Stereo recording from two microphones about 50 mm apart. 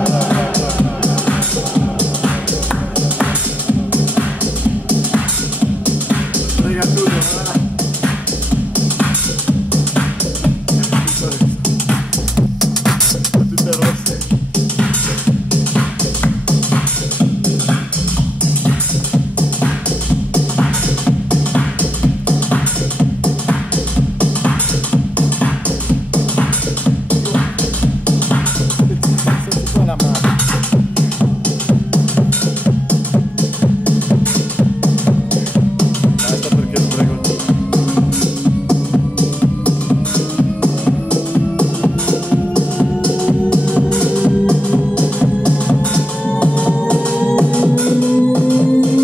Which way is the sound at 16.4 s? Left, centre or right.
Left.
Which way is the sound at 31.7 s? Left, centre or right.
Left.